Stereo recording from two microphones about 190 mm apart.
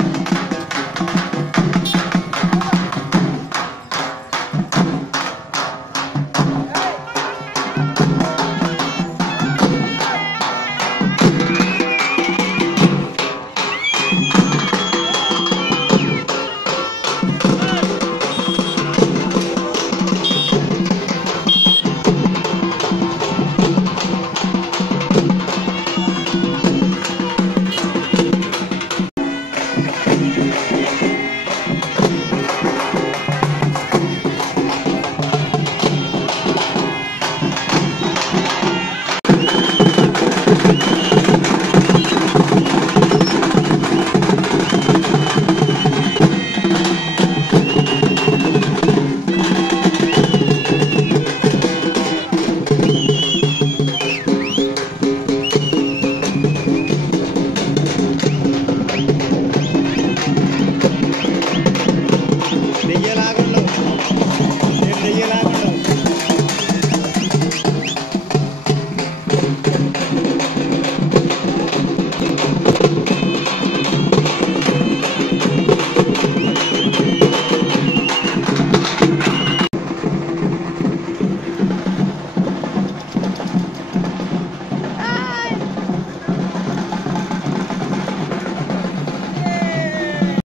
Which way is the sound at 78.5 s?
Centre (ahead or behind).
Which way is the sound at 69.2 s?
45° left (ahead or behind).